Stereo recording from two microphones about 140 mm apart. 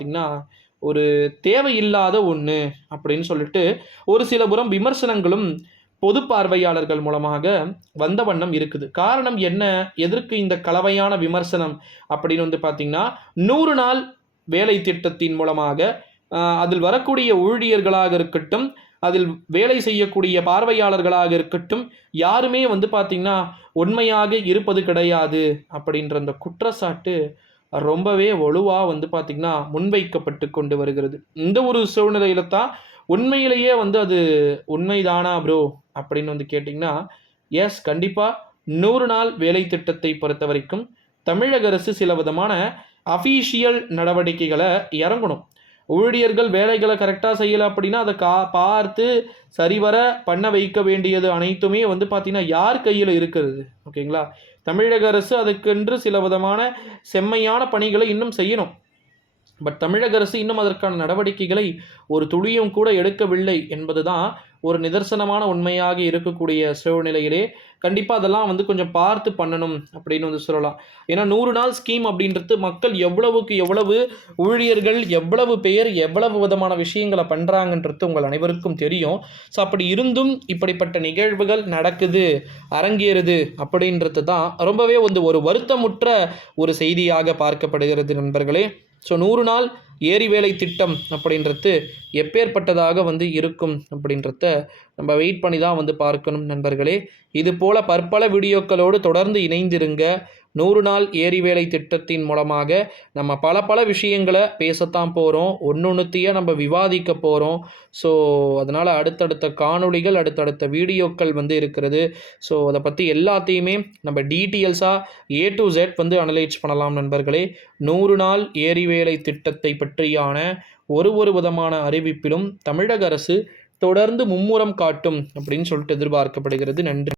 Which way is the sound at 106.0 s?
40° right (ahead or behind).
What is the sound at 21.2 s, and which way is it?
Speech, 45° right (ahead or behind).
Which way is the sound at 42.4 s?
35° right (ahead or behind).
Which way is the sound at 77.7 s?
25° right (ahead or behind).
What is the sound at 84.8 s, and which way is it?
Speech, 40° right (ahead or behind).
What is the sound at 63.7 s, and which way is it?
Speech, 35° right (ahead or behind).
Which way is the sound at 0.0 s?
40° right (ahead or behind).